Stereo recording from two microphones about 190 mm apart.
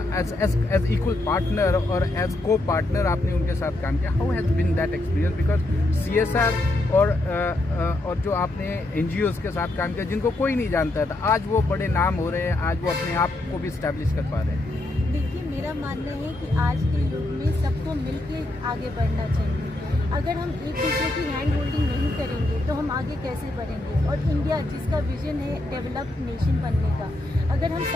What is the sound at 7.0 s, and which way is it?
Speech, 10° left (ahead or behind).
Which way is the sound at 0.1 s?
15° left (ahead or behind).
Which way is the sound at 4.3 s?
10° left (ahead or behind).